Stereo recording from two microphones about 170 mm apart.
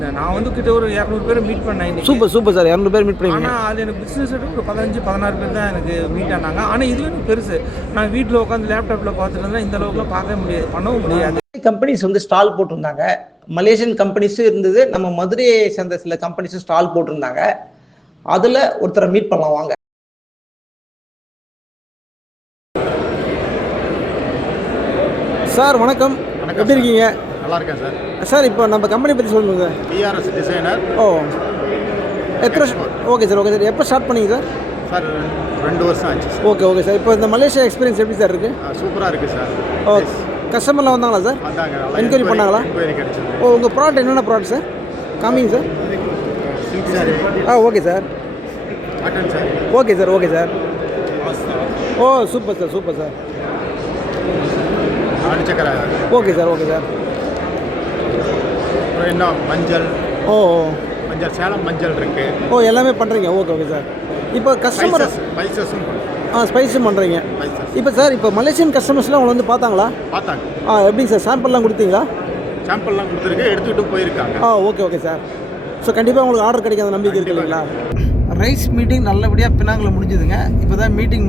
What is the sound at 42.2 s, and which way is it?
Speech, 15° right (ahead or behind).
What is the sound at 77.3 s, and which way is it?
Speech, 10° right (ahead or behind).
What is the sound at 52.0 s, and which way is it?
A man's voice, 30° right (ahead or behind).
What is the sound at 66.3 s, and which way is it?
Speech, 35° right (ahead or behind).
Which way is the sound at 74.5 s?
35° right (ahead or behind).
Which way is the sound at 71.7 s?
35° right (ahead or behind).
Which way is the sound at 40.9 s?
35° right (ahead or behind).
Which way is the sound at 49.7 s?
20° right (ahead or behind).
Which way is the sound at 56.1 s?
30° right (ahead or behind).